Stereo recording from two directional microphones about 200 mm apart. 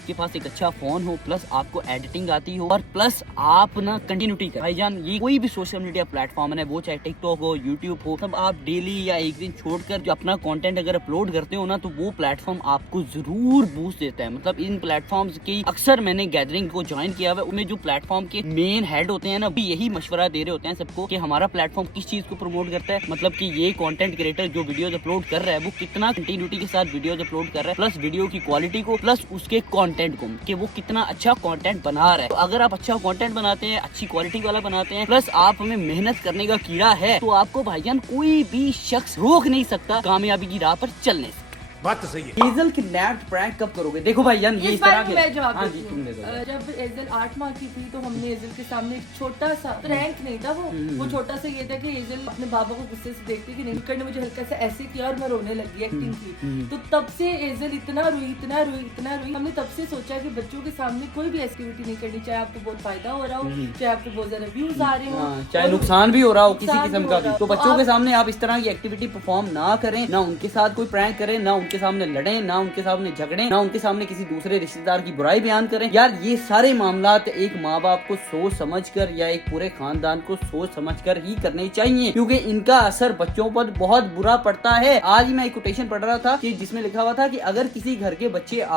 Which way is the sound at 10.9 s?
40° right (ahead or behind).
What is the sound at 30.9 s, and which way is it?
Speech, 30° right (ahead or behind).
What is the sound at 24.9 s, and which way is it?
Speech, 35° right (ahead or behind).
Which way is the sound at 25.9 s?
5° right (ahead or behind).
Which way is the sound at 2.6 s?
5° right (ahead or behind).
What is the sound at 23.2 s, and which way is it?
Speech, 5° right (ahead or behind).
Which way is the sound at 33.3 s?
Centre (ahead or behind).